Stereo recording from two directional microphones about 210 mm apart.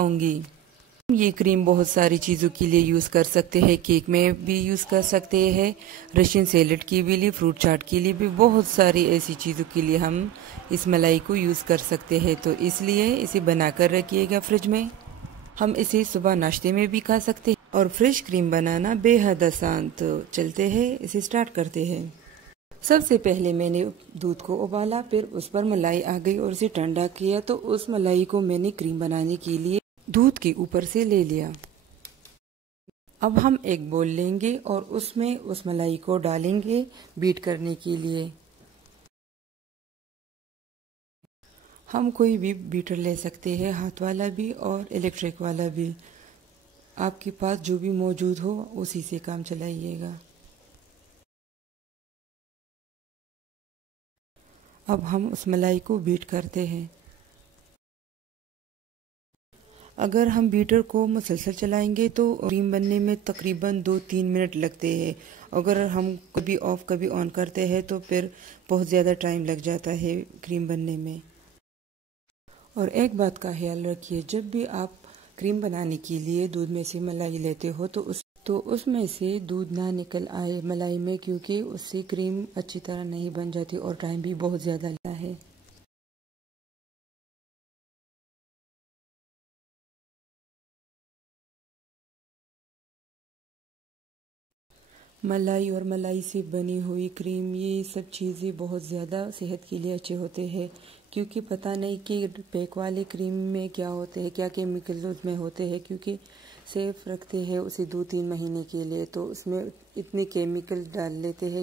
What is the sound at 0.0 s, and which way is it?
Speech, 40° right (ahead or behind).